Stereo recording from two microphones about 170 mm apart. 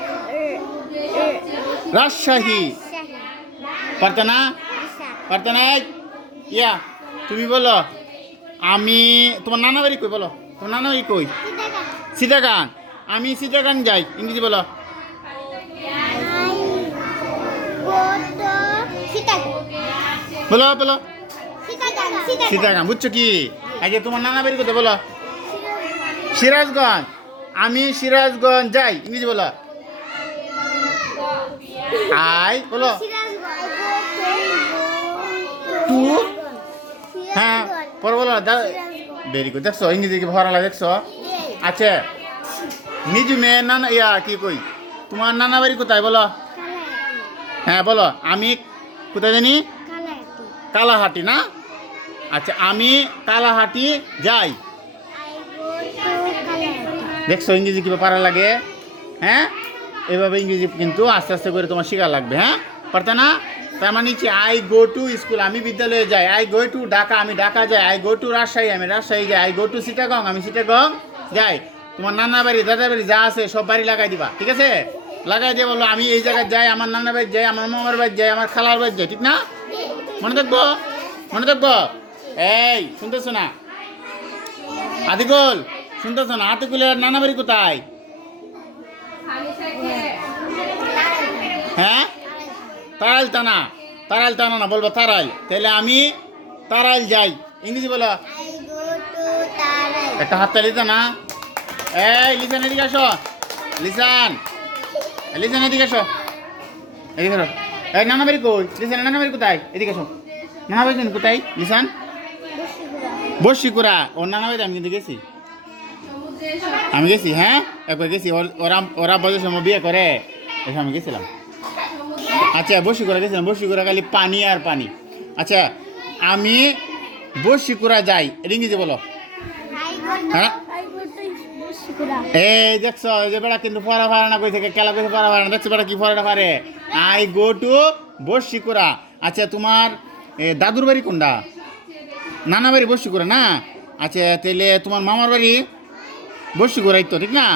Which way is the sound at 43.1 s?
30° right (ahead or behind).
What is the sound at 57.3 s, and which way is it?
A man's voice, 30° right (ahead or behind).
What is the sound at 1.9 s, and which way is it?
Speech, 45° right (ahead or behind).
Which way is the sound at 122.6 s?
55° right (ahead or behind).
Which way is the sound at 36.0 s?
30° right (ahead or behind).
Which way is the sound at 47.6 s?
30° right (ahead or behind).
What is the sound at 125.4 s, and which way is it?
A child's voice, 55° right (ahead or behind).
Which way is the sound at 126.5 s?
60° right (ahead or behind).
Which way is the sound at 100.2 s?
25° right (ahead or behind).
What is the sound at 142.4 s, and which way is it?
A man's voice, 65° right (ahead or behind).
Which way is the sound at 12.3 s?
40° right (ahead or behind).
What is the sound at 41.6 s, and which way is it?
A man's voice, 25° right (ahead or behind).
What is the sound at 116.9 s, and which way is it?
Speech, 50° right (ahead or behind).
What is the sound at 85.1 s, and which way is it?
Speech, 35° right (ahead or behind).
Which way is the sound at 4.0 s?
40° right (ahead or behind).